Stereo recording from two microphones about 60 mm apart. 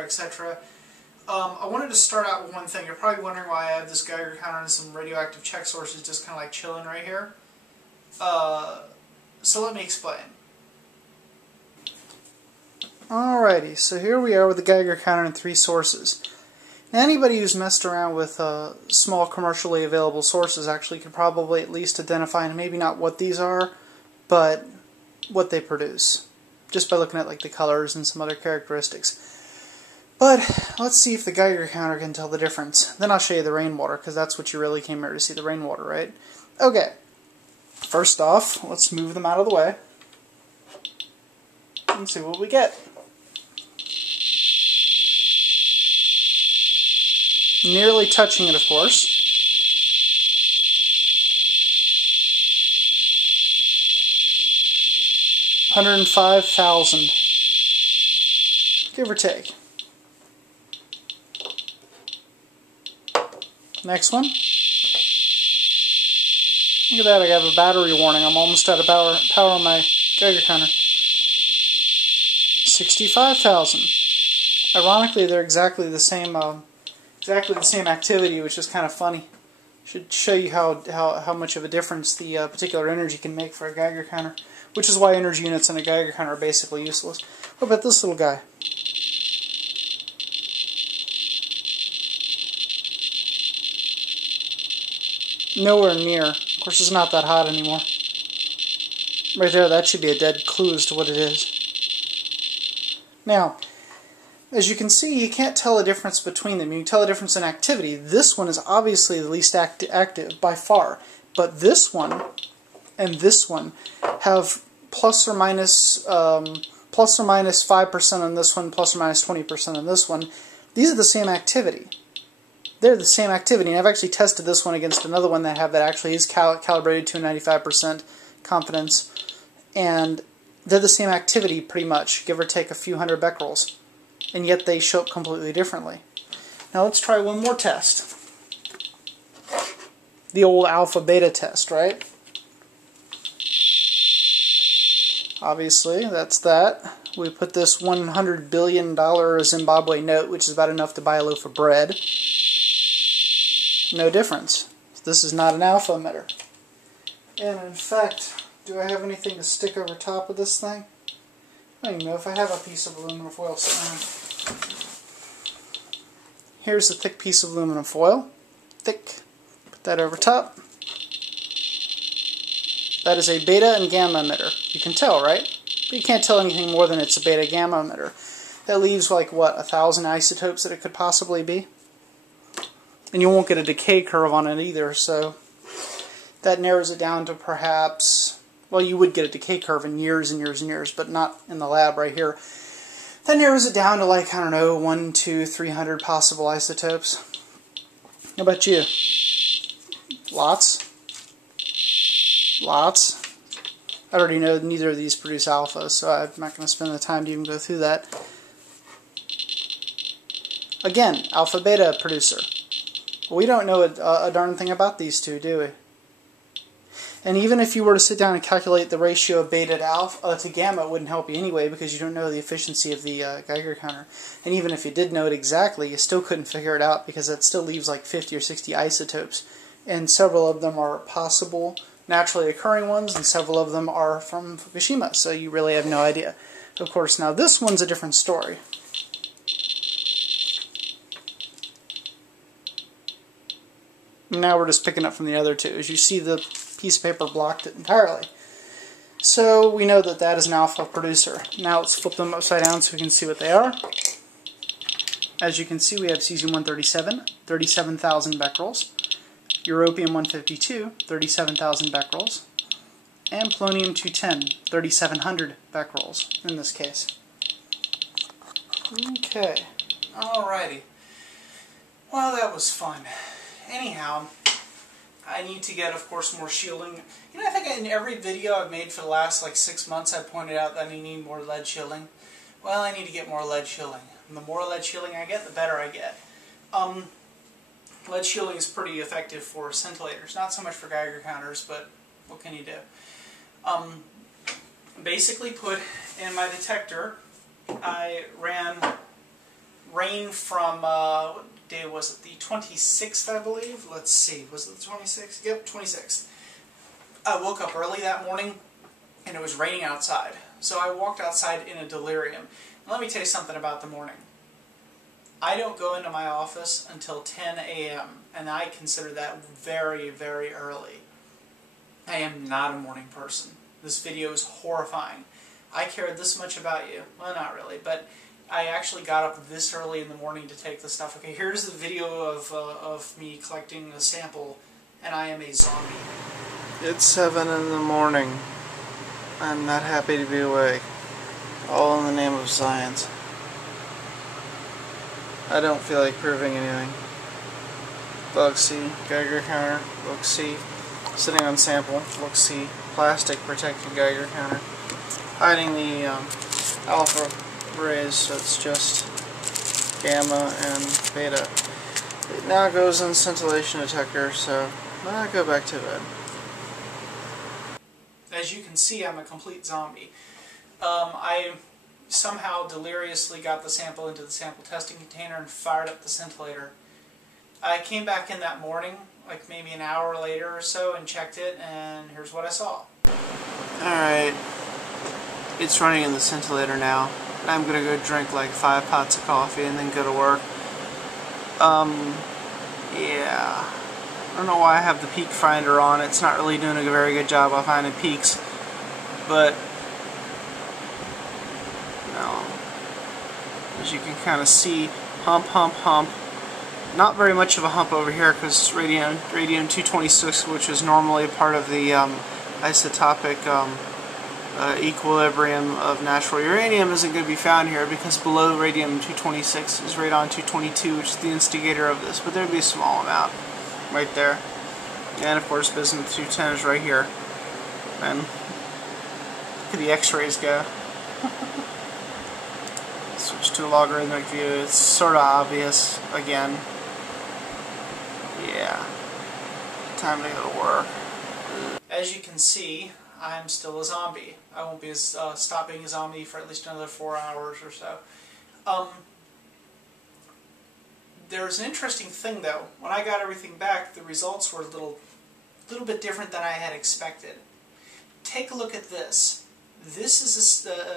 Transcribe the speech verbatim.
et cetera. Um, I wanted to start out with one thing. You're probably wondering why I have this Geiger counter and some radioactive check sources just kind of like chilling right here. Uh, so let me explain. Alrighty, so here we are with the Geiger counter and three sources. Now, anybody who's messed around with uh, small commercially available sources actually could probably at least identify, maybe not what these are, but what they produce, just by looking at like the colors and some other characteristics. But let's see if the Geiger counter can tell the difference. Then I'll show you the rainwater, because that's what you really came here to see, the rainwater, right? Okay, first off, let's move them out of the way and see what we get. Nearly touching it, of course. one hundred five thousand. Give or take. Next one. Look at that, I have a battery warning. I'm almost out of power, power on my Geiger counter. sixty-five thousand. Ironically, they're exactly the same uh, exactly the same activity, which is kind of funny. Should show you how, how, how much of a difference the uh, particular energy can make for a Geiger counter, which is why energy units in a Geiger counter are basically useless. What about this little guy? Nowhere near. Of course, it's not that hot anymore. Right there, that should be a dead clue as to what it is. Now, as you can see, you can't tell a difference between them. You can tell a difference in activity. This one is obviously the least act active by far, but this one and this one have plus or minus um, plus or minus five percent on this one, plus or minus twenty percent on this one. These are the same activity. They're the same activity, and I've actually tested this one against another one that I have that actually is cal calibrated to ninety-five percent confidence, and they're the same activity pretty much, give or take a few hundred becquerels, and yet they show up completely differently. Now let's try one more test. The old alpha-beta test, right? Obviously, that's that. We put this one hundred billion dollar Zimbabwe note, which is about enough to buy a loaf of bread. No difference. This is not an alpha emitter. And in fact, do I have anything to stick over top of this thing? I don't even know if I have a piece of aluminum foil sitting around. Here's a thick piece of aluminum foil. Thick. Put that over top. That is a beta and gamma emitter. You can tell, right? But you can't tell anything more than it's a beta gamma emitter. That leaves like, what, a thousand isotopes that it could possibly be? And you won't get a decay curve on it either, so that narrows it down to perhaps, well, you would get a decay curve in years and years and years, but not in the lab right here. That narrows it down to like, I don't know, one, two, three hundred possible isotopes. How about you? Lots? Lots? I already know neither of these produce alpha, so I'm not going to spend the time to even go through that. Again, alpha-beta producer. We don't know a, a darn thing about these two, do we? And even if you were to sit down and calculate the ratio of beta to alpha uh, to gamma, it wouldn't help you anyway because you don't know the efficiency of the uh, Geiger counter. And even if you did know it exactly, you still couldn't figure it out because it still leaves like fifty or sixty isotopes. And several of them are possible naturally occurring ones, and several of them are from Fukushima, so you really have no idea. Of course, now this one's a different story. Now we're just picking up from the other two. As you see, the piece of paper blocked it entirely. So we know that that is an alpha producer. Now let's flip them upside down so we can see what they are. As you can see, we have cesium one thirty-seven, thirty-seven thousand becquerels, europium one fifty-two, thirty-seven thousand becquerels, and polonium two ten, thirty-seven hundred becquerels in this case. Okay, alrighty. Well, that was fun. Anyhow, I need to get, of course, more shielding. You know, I think in every video I've made for the last like six months I pointed out that I need more lead shielding. Well, I need to get more lead shielding. And the more lead shielding I get, the better I get. Um, lead shielding is pretty effective for scintillators. Not so much for Geiger counters, but what can you do? Um, basically put in my detector, I ran rain from, uh, what day was it? The twenty-sixth, I believe? Let's see, was it the twenty-sixth? Yep, twenty-sixth. I woke up early that morning, and it was raining outside. So I walked outside in a delirium. And let me tell you something about the morning. I don't go into my office until ten A M, and I consider that very, very early. I am not a morning person. This video is horrifying. I cared this much about you. Well, not really, but I actually got up this early in the morning to take the stuff. Okay, here's the video of, uh, of me collecting a sample, and I am a zombie. It's seven in the morning. I'm not happy to be awake. All in the name of science. I don't feel like proving anything. Look, see, Geiger counter, look, see, sitting on sample, look, see, plastic protected Geiger counter, hiding the um, alpha rays, so it's just gamma and beta. It now goes in scintillation detector, so I'll go back to bed. As you can see, I'm a complete zombie. Um, I somehow deliriously got the sample into the sample testing container and fired up the scintillator. I came back in that morning, like maybe an hour later or so, and checked it, and here's what I saw. Alright, it's running in the scintillator now. I'm going to go drink like five pots of coffee and then go to work. Um, yeah. I don't know why I have the peak finder on. It's not really doing a very good job of finding peaks. But, no. As you can kind of see, hump, hump, hump. Not very much of a hump over here because radium, radium two twenty-six, which is normally part of the um, isotopic um, uh, equilibrium of natural uranium, isn't going to be found here because below radium two twenty-six is radon two twenty-two, which is the instigator of this. But there would be a small amount right there. And of course, bismuth two ten is right here. And look at the X-rays go. Switch to a logarithmic view. It's sort of obvious again. Yeah. Time to go to work. As you can see, I'm still a zombie. I won't be as, uh, stop being a zombie for at least another four hours or so. Um, there's an interesting thing though. When I got everything back, the results were a little, little bit different than I had expected. Take a look at this. This is a, uh,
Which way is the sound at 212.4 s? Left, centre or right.
Centre.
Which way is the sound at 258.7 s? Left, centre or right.
Right.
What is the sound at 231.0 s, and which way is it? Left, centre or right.
Speech, right.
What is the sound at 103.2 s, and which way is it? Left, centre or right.
Speech, right.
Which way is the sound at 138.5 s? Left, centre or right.
Centre.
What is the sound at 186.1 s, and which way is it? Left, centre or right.
Speech, right.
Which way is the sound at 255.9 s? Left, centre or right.
Right.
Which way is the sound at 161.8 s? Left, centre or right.
Centre.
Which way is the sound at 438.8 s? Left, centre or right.
Centre.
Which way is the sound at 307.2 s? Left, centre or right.
Centre.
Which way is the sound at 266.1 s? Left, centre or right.
Right.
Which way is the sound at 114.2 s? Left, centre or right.
Right.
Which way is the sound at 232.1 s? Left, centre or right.
Right.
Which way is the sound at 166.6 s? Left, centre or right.
Right.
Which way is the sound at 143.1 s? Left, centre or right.
Centre.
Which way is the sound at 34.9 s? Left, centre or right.
Right.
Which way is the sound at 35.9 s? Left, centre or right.
Right.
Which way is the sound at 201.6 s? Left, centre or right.
Centre.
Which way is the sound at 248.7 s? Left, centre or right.
Right.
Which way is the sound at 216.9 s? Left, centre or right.
Right.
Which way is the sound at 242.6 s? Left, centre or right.
Centre.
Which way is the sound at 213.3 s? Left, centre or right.
Right.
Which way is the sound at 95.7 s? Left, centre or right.
Centre.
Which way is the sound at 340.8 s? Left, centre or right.
Centre.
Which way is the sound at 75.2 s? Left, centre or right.
Right.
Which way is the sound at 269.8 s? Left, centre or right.
Right.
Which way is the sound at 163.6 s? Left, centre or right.
Centre.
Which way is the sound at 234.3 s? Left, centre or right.
Right.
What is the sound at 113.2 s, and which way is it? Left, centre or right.
Speech, right.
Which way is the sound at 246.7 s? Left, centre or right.
Right.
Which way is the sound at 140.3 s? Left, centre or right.
Right.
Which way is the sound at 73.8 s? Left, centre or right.
Centre.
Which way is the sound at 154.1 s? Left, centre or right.
Right.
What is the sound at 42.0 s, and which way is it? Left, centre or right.
Speech, right.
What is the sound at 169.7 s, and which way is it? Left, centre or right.
Speech, right.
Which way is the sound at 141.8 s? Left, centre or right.
Right.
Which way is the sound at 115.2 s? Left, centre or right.
Right.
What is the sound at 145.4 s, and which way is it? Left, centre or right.
Speech, right.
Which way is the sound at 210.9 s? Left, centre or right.
Right.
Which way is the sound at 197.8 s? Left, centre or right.
Centre.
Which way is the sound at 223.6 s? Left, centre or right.
Right.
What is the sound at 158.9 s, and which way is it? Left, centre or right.
Speech, right.